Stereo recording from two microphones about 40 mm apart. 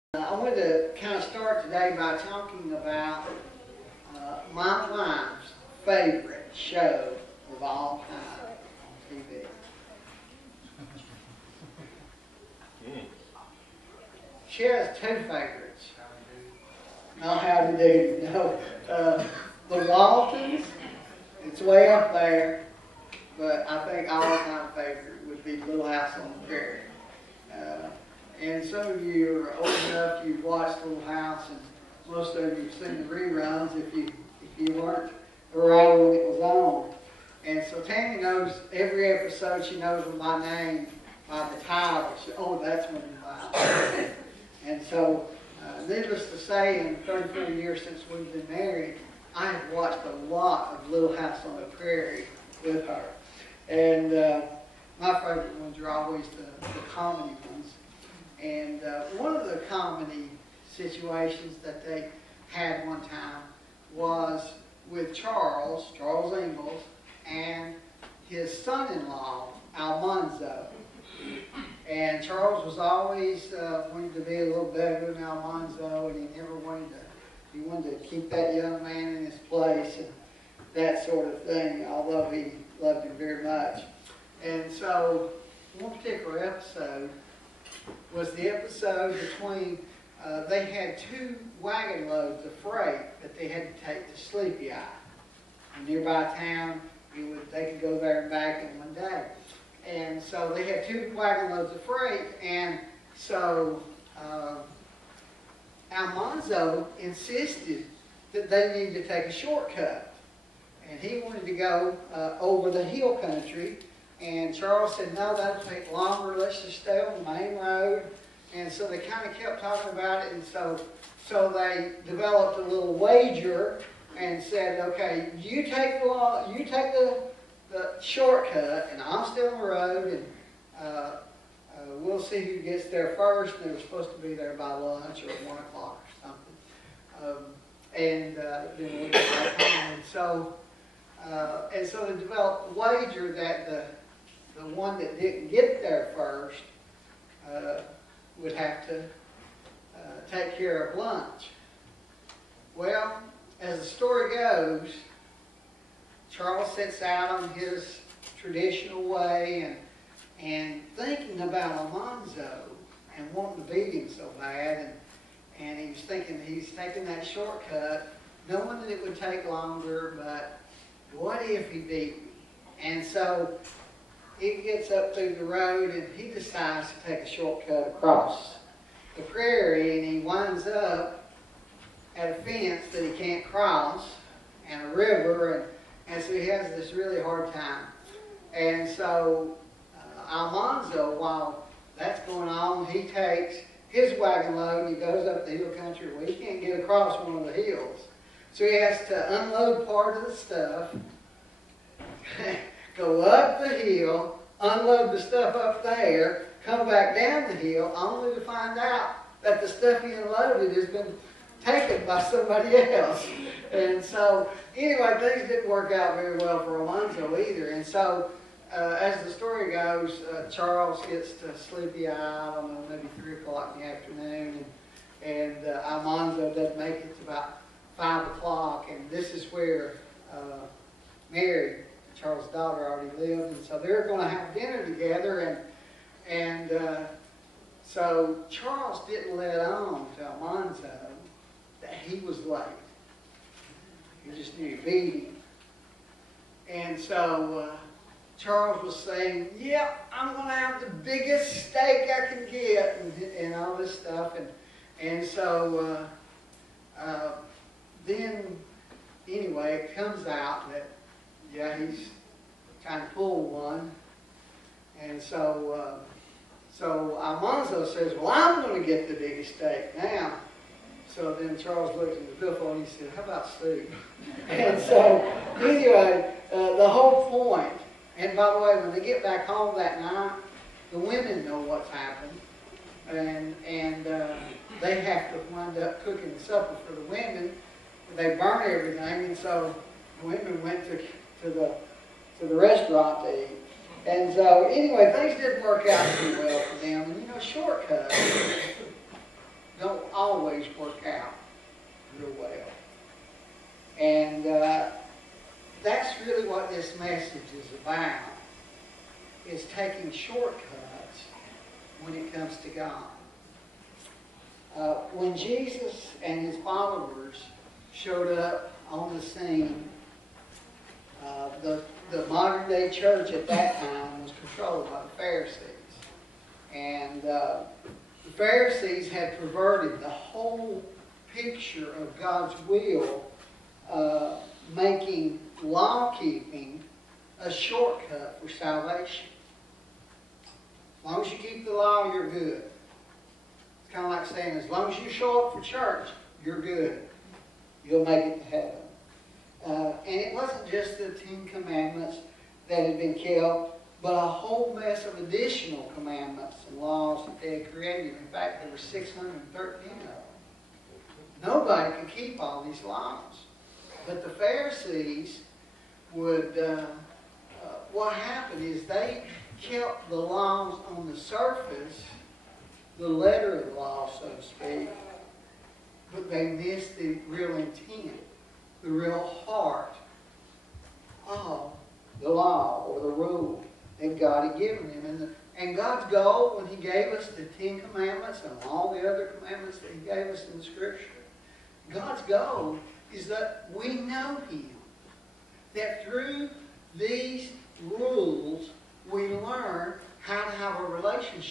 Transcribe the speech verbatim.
I wanted to kind of start today by talking about uh, my wife's favorite show of all time, T V. She has two favorites. Not How to Do. No, uh, The Waltons. It's way up there, but I think all-time favorite would be Little House on the Prairie. Uh, and some of you are old enough, you've watched Little House, and most of you have seen the reruns if you if you weren't around when it was on. And so Tammy knows every episode. She knows them by name, by the title. She, oh, that's one of And so, uh, needless to say, in the thirty-four years since we've been married, I have watched a lot of Little House on the Prairie with her. And uh, my favorite ones are always the, the comedy ones. And uh, one of the comedy situations that they had one time was with Charles, Charles Ingalls, and his son-in-law, Almanzo. And Charles was always uh, wanting to be a little better than Almanzo, and he never wanted to, he wanted to keep that young man in his place and that sort of thing, although he loved him very much. And so one particular episode was the episode between, uh, they had two wagon loads of freight that they had to take to Sleepy Eye, a nearby town. You would, they could go there and back in one day. And so they had two wagon loads of freight, and so uh, Almanzo insisted that they needed to take a shortcut. And he wanted to go uh, over the hill country, and Charles said, no, that'll take longer, let's just stay on the main road. And so they kind of kept talking about it, and so, so they developed a little wager and said, okay, you take the, long, you take the the shortcut, and I'm still on the road, and uh, uh, we'll see who gets there first. They were supposed to be there by lunch or at one o'clock or something, um, and uh, then we'll get back home. And so, uh, and so they developed a wager that the the one that didn't get there first uh, would have to uh, take care of lunch. Well, as the story goes, Charles sets out on his traditional way and, and thinking about Almanzo and wanting to beat him so bad. And, and he was thinking he's taking that shortcut, knowing that it would take longer, but what if he beat me? And so he gets up through the road and he decides to take a shortcut across the prairie, and he winds up at a fence that he can't cross and a river, and And so he has this really hard time. And so uh, Almanzo, while that's going on, he takes his wagon load and he goes up the hill country where he can't get across one of the hills. So he has to unload part of the stuff Go up the hill, unload the stuff up there, come back down the hill, only to find out that the stuff he unloaded has been taken by somebody else. And so, anyway, things didn't work out very well for Alonzo either. And so, uh, as the story goes, uh, Charles gets to sleepy eye, I don't know, maybe three o'clock in the afternoon, and, and uh, Alonzo doesn't make it to about five o'clock, and this is where uh, Mary, Charles' daughter, already lived, and so they're going to have dinner together, and and uh, so Charles didn't let on to Alonzo that he was late. He just knew he beat him. And so uh, Charles was saying, yeah, I'm going to have the biggest steak I can get, and, and all this stuff. And, and so uh, uh, then, anyway, it comes out that, yeah, he's kind of pulled one. And so, uh, so Alonzo says, well, I'm going to get the biggest steak now. So then Charles looked at the billfold and he said, how about soup? And so, anyway, uh, the whole point, and by the way, when they get back home that night, the women know what's happened, and, and uh, they have to wind up cooking supper for the women. They burn everything, and so the women went to, to, the, to the restaurant to eat. And so, anyway, things didn't work out too well for them. And, you know, shortcuts don't always work out real well. And uh, that's really what this message is about, is taking shortcuts when it comes to God. Uh, when Jesus and his followers showed up on the scene, uh, the, the modern day church at that time was controlled by the Pharisees. And uh, the Pharisees had perverted the whole picture of God's will, uh, making law-keeping a shortcut for salvation. As long as you keep the law, you're good. It's kind of like saying, as long as you show up for church, you're good. You'll make it to heaven. Uh, and it wasn't just the Ten Commandments that had been kept, but a whole mess of additional commandments and laws that they had created. In fact, there were six hundred thirteen of them. Nobody could keep all these laws. But the Pharisees would, uh, uh, what happened is they kept the laws on the surface, the letter of the law, so to speak, but they missed the real intent, the real heart of the law or the rule that God had given them. And, the, and God's goal when he gave us the Ten Commandments and all the other commandments that he gave us in the Scripture, God's goal is that we know him. That through these rules we learn how to have a relationship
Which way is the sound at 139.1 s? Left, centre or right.
Left.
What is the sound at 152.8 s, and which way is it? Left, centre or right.
Speech, centre.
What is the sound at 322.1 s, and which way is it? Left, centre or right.
Speech, centre.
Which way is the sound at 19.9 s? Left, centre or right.
Centre.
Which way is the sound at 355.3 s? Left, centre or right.
Centre.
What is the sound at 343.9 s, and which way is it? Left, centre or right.
A man's voice, centre.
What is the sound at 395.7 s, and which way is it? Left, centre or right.
A man's voice, centre.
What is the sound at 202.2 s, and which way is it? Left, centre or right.
A man's voice, centre.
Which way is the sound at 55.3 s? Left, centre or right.
Centre.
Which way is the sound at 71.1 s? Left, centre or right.
Centre.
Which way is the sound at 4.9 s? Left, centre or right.
Centre.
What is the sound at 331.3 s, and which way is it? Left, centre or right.
A man's voice, centre.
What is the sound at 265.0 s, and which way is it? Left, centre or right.
A man's voice, centre.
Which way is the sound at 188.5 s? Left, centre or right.
Centre.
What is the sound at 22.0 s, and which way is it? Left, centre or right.
Speech, centre.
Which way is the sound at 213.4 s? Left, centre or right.
Centre.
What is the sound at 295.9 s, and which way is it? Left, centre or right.
Speech, right.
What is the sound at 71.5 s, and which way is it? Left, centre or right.
Speech, centre.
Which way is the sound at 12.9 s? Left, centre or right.
Left.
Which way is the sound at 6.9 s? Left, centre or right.
Centre.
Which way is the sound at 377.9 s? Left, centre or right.
Centre.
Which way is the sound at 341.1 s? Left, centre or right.
Centre.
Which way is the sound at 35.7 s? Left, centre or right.
Centre.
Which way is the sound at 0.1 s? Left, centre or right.
Centre.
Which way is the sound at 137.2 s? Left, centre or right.
Centre.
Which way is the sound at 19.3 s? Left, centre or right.
Right.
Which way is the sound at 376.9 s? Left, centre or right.
Centre.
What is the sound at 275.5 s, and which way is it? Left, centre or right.
A man's voice, centre.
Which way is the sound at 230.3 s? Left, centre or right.
Centre.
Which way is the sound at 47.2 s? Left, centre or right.
Centre.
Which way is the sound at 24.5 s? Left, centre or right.
Centre.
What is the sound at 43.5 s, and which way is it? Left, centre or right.
Throat clearing, right.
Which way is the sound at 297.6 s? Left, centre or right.
Centre.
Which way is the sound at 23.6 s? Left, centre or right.
Centre.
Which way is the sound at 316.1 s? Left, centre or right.
Centre.